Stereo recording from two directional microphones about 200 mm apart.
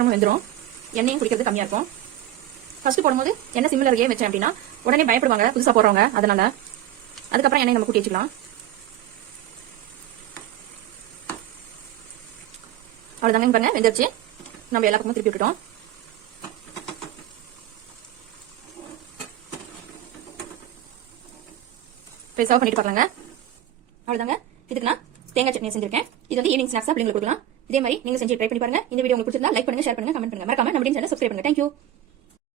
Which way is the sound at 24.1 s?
35° right (ahead or behind).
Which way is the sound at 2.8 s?
40° right (ahead or behind).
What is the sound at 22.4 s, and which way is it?
Speech, 45° right (ahead or behind).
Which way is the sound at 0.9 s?
40° right (ahead or behind).